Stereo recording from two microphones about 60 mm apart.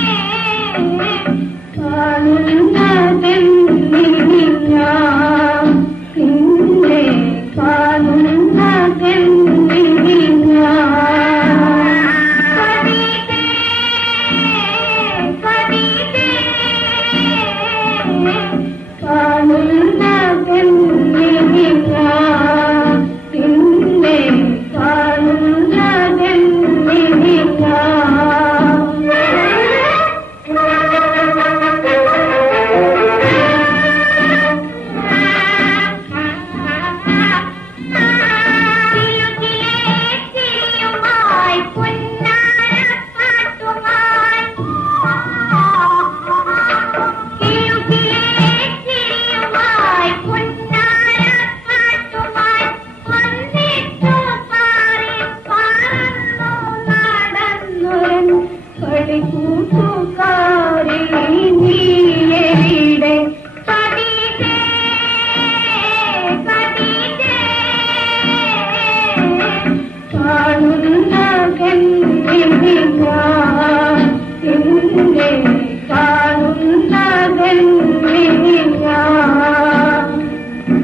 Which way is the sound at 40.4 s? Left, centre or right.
Left.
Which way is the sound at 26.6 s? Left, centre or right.
Left.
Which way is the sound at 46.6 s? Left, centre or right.
Left.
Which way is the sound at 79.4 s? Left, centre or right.
Centre.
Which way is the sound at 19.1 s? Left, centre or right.
Left.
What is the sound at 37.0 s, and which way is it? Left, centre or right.
Music, left.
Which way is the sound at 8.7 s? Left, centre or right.
Left.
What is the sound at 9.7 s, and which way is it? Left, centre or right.
Music, left.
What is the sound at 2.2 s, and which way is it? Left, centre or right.
Music, left.